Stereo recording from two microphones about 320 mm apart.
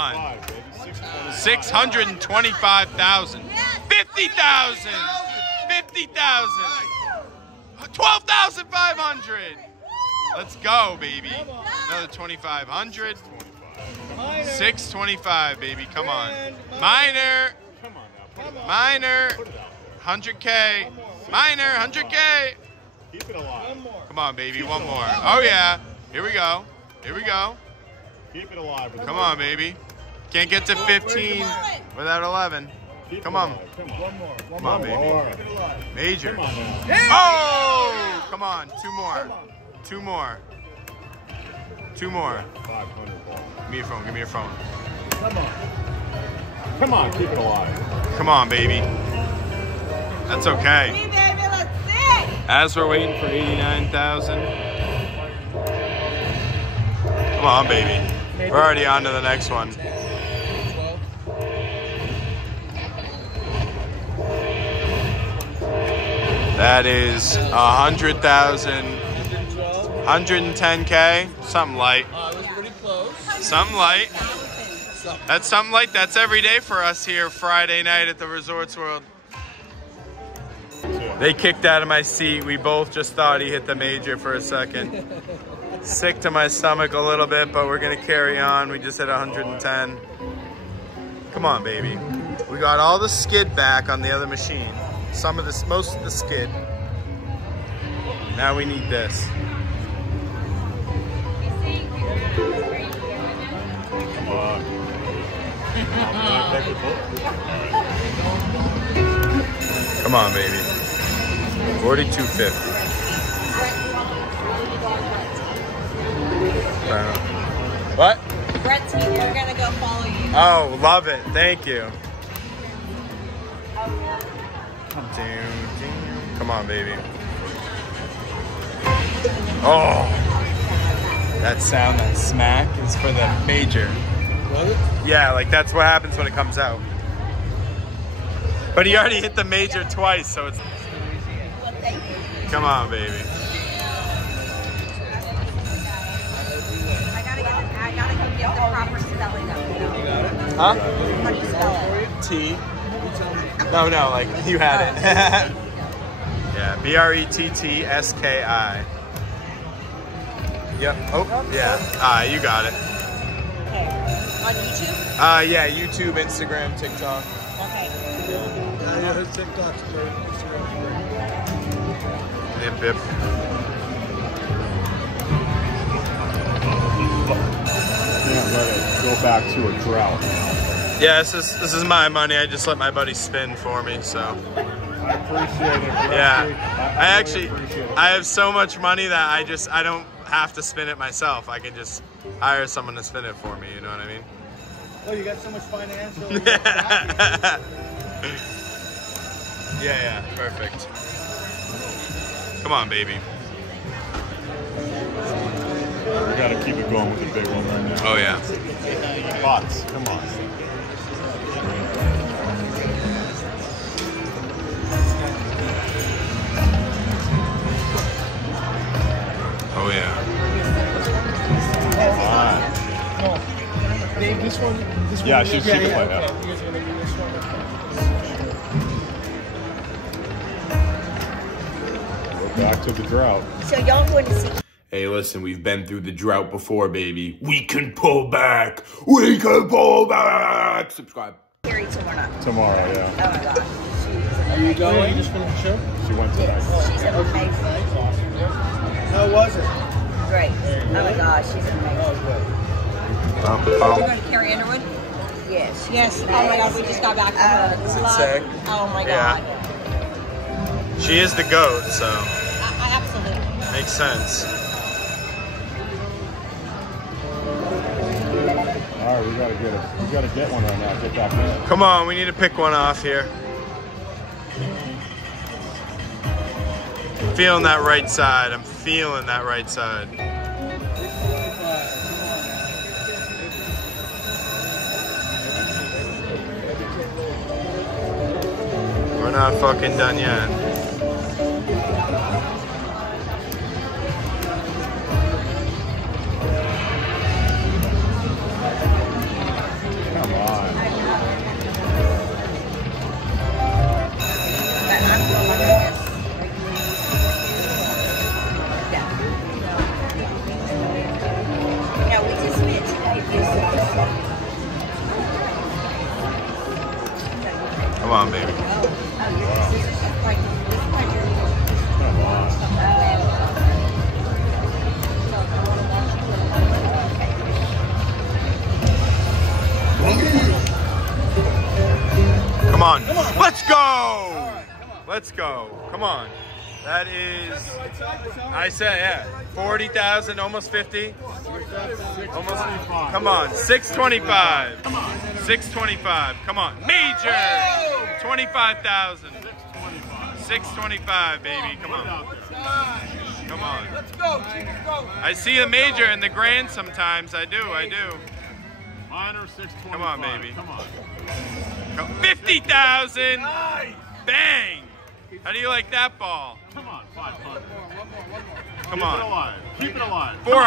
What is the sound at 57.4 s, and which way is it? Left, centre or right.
Speech, centre.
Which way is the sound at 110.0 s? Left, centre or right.
Centre.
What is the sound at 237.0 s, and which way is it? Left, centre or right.
Speech, centre.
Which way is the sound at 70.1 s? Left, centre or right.
Centre.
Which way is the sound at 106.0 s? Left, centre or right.
Right.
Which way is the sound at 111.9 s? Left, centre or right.
Centre.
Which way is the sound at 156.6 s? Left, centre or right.
Centre.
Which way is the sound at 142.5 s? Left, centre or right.
Centre.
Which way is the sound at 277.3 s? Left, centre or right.
Centre.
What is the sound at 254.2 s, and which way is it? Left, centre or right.
Speech, centre.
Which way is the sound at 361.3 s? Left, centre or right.
Centre.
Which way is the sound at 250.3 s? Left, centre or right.
Right.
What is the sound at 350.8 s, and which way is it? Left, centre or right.
Speech, centre.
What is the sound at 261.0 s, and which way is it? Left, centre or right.
Speech, centre.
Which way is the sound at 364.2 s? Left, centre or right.
Centre.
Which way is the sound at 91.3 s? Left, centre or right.
Centre.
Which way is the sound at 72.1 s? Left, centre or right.
Centre.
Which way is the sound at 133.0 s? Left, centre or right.
Centre.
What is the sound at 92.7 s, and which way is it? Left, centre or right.
Speech, centre.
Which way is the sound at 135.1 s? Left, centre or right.
Centre.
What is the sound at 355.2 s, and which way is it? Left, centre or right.
Speech, centre.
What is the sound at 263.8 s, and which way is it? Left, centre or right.
Speech, centre.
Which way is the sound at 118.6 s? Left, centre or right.
Right.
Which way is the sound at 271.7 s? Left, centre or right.
Centre.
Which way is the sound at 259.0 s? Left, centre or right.
Centre.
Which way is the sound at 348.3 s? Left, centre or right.
Centre.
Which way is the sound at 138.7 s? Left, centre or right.
Centre.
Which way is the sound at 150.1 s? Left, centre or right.
Right.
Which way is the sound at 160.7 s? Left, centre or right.
Centre.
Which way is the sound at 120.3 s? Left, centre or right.
Centre.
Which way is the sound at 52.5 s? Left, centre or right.
Centre.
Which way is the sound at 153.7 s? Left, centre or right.
Centre.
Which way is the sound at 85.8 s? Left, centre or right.
Centre.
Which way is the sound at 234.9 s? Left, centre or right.
Centre.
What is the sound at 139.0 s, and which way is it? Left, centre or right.
Speech, centre.